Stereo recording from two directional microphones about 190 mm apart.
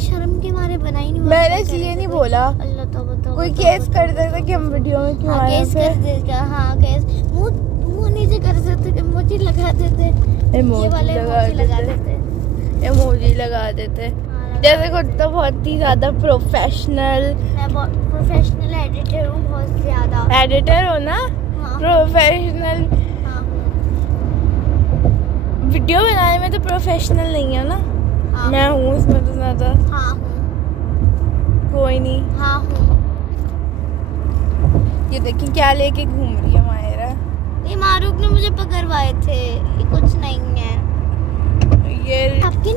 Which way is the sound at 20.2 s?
5° left (ahead or behind).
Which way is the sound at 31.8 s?
15° left (ahead or behind).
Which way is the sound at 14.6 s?
5° right (ahead or behind).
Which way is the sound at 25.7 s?
20° left (ahead or behind).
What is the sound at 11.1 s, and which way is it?
Speech, 10° right (ahead or behind).